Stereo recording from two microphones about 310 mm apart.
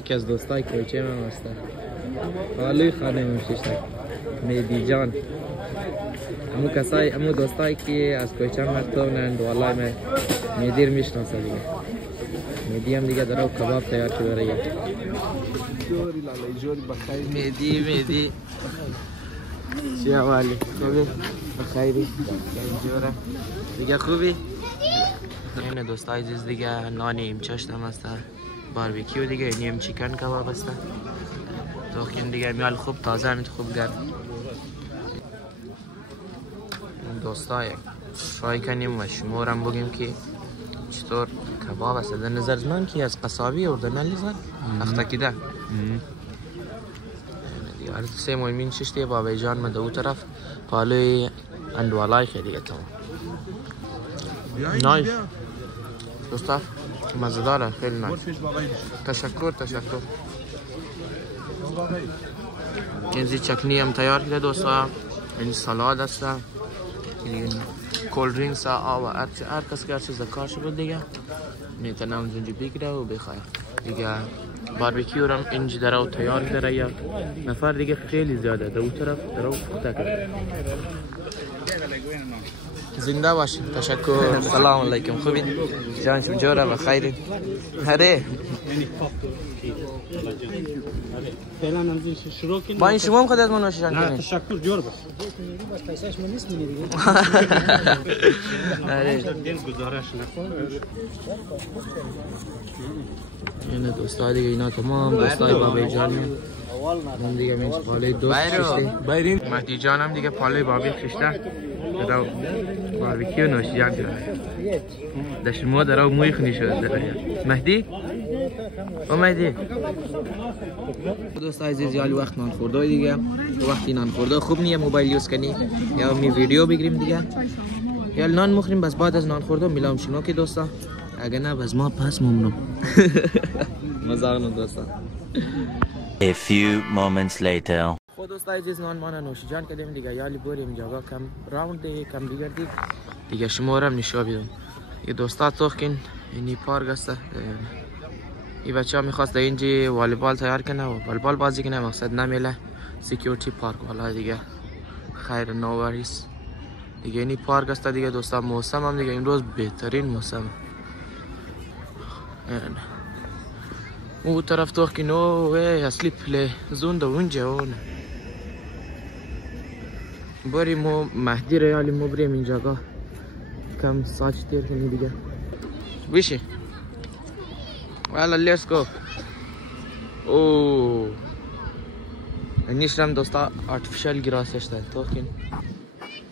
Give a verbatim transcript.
یکی از دوستای کوچه من هسته خالوی خانه میشته میدی جان امو کسای امو دوستایی که از کوچه مکتوبنند والله من میدیر میشناسه دیگه میدی هم دیگه داره کباب تیار کرده رایه جوری لاله جوری بخیر میدی میدی چی حوالی خوبی بخیری جوره دیگه خوبی این دوستای عزیز دیگه نانی امچشت هم هسته باربیکیو دیگه اینیم چیکن کباب هسته توخین دیگه میال خوب تازه همیت خوب گرد دوستای شای کنیم و شمورم بگیم که چطور کباب هسته در نظر زمان که از قصابی اردنه لیزن اختا کده دیگه عرض سه مهمین ششتی بابای جان من دو طرف قالوی اندوالای خیلی دیگه تمام نایس دوستا مزه داره خیلی نایس تشکر تشکر اینزی چکنی هم تیار کرده دوستا این سالاد هسته این کول درینکس آب و هر کس که هر چیز کارش بود دیگه میتونه اونجا بگیره و بخواه دیگه باربیکیو رو اینجا داره و تیار کرده یا نفر دیگه خیلی زیاده در اون طرف داره و پخته کرده زنده باشید تشکر سلام علیکم خوبید جان شما جوره و خیرید هره با این شما هم خود از من نوشیدن کنید تشکر جور بس این دوستای دیگه اینا تمام دوستای بابای جانی من دیگه منش پاله دوست کشته مهدی جانم دیگه پاله بابی کشته دراو باربیکیو نوشیدن کرده داشت ما دراو موی خونی شده داره مهدی؟ او مهدی دوست عزیز یالی وقت نان خورده دیگه وقتی نان خورده خوب نیه موبایل یوز کنی یا می ویدیو بگیریم دیگه یا نان مخوریم بس بعد از نان خورده میلام شما که دوستا اگه نه بس ما پس ممنون مزاق نو دوستا A few moments later خود دوستای عزیز نان مانا نوشیجان کردیم دیگه یالی بریم جاگا کم راوند دیگه کم بگردید دیگه شما رو هم نشا بیدم یه دوستا توخکن اینی پارک هسته این بچه ها میخواست اینجا والیبال تیار کنه و والیبال بازی کنه مقصد نمیله سیکیورتی پارک والا دیگه خیر نوواریس دیگه اینی پارک هسته دیگه دوستا موسم هم دیگه امروز بهترین موسم اون طرف توخکن او اصلی پلی زون دو اونجا اون بریم و مهدی ریالی مو بریم این جاگا کم ساچ تیر کنی دیگه بیشی والا لیتس گو اوه نیشتم دوستا آرتفیشال گراس هشته توخکن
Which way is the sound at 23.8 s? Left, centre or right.
Centre.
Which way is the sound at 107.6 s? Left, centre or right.
Centre.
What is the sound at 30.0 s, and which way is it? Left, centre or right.
Speech, centre.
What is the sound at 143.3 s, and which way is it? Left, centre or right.
Speech, centre.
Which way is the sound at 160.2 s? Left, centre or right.
Centre.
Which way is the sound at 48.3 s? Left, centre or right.
Centre.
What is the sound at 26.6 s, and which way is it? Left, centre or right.
Speech, centre.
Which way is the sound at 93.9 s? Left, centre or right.
Centre.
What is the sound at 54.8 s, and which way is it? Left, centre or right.
Speech, right.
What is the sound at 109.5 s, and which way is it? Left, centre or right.
Speech, centre.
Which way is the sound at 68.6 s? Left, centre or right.
Centre.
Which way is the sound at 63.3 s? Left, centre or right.
Centre.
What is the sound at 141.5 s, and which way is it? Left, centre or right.
Speech, centre.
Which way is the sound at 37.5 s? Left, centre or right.
Centre.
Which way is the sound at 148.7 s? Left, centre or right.
Centre.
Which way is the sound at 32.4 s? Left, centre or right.
Centre.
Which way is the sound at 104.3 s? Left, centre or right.
Centre.